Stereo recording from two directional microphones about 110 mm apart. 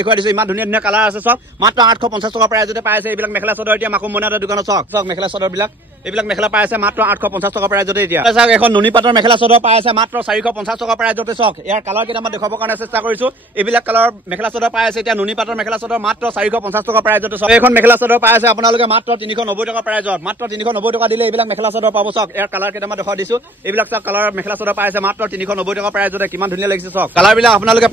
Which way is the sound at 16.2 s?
15° right (ahead or behind).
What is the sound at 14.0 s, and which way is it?
Speech, 15° right (ahead or behind).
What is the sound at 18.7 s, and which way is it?
Speech, 55° right (ahead or behind).